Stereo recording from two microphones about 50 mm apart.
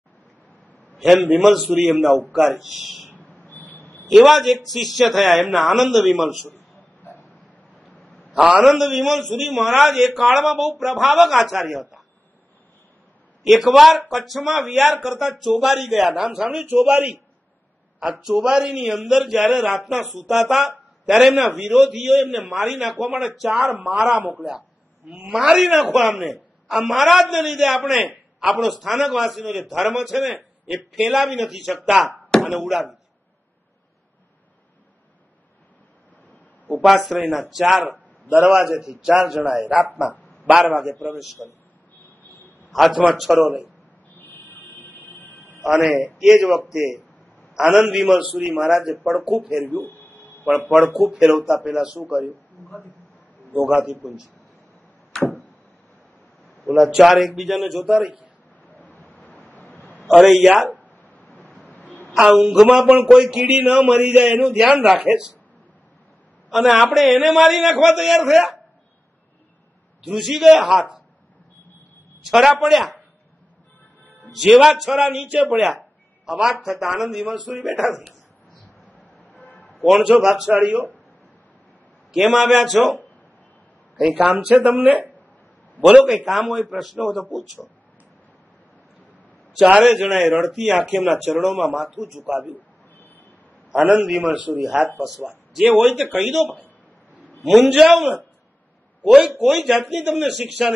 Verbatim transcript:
એમ વિમલ સુરી એમના ઉપકારી એવા જ એક શિષ્ય થયા એમના આનંદ વિમલ સુરી. આનંદ વિમલ સુરી મહારાજ એ કાળમાં બહુ પ્રભાવક આચાર્ય હતા. એકવાર કચ્છમાં વિહાર કરતા ચોબારી ગયા. નામ સાંભળ્યું? ચોબારી. આ ચોબારીની અંદર જયારે રાતના સૂતા હતા ત્યારે એમના વિરોધીઓ એમને મારી નાખવા માટે ચાર મારા મોકલ્યા. મારી નાખવા અમને. આ મહારાજને લીધે આપણે આપણો સ્થાનકવાસીનો જે ધર્મ છે ને એ ફેલાવી નથી શકતા અને ઉડાવી. ઉપાશ્રયના ચાર દરવાજેથી ચાર જણાએ રાતના બાર વાગે પ્રવેશ કર્યો, હાથમાં છરો લઈ. અને એ જ વખતે આનંદ વિમલ સુરી મહારાજે પડખું ફેરવ્યું, પણ પડખું ફેરવતા પેલા શું કર્યું? ઘોઘાથી પૂંજી. ઓલા ચાર એકબીજાને જોતા રહી ગયા. અરે યાર, આ ઊંઘમાં પણ કોઈ કીડી ન મરી જાય એનું ધ્યાન રાખે છે અને આપણે એને મારી નાખવા તૈયાર થયા. ધ્રુજી ગયા હાથ, છરા પડ્યા. જેવા છરા નીચે પડ્યા અવાજ થતા આનંદ વિમલ સુરી બેઠા થઈ. કોણ છો ભાગશાળીઓ? કેમ આવ્યા છો? કઈ કામ છે તમને? બોલો, કઈ કામ હોય, પ્રશ્ન હોય તો પૂછો. ચારે જણાએ રડતી આંખે એમના ચરણોમાં માથું ઝુકાવ્યું. આનંદ વિમલ સુરી હાથ પસવા. જે હોય તે કહી દો ભાઈ, મૂંઝાવ ન. કોઈ કોઈ જાતની તમને શિક્ષા નહીં.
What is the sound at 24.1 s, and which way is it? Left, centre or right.
A man's voice, right.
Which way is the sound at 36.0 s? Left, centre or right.
Left.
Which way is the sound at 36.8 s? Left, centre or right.
Centre.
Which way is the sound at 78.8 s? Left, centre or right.
Left.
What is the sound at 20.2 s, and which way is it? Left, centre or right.
A man's voice, centre.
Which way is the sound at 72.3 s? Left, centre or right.
Centre.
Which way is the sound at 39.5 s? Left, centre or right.
Right.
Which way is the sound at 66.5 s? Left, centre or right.
Centre.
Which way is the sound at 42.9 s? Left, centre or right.
Centre.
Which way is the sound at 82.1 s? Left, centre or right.
Centre.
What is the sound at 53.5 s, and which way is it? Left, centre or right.
A man's voice, right.